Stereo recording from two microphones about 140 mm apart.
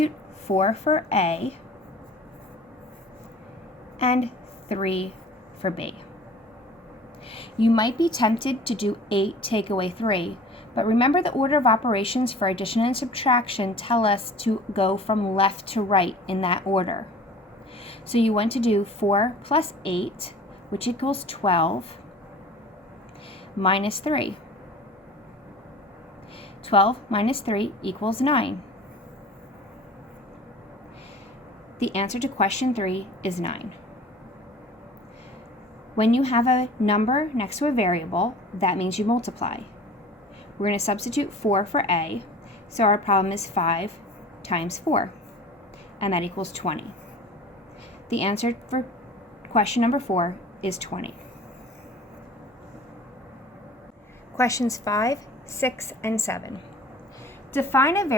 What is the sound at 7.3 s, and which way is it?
A woman's voice, 40° left (ahead or behind).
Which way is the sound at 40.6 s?
50° left (ahead or behind).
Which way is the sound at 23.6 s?
40° left (ahead or behind).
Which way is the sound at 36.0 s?
50° left (ahead or behind).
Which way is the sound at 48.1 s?
50° left (ahead or behind).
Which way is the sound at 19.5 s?
40° left (ahead or behind).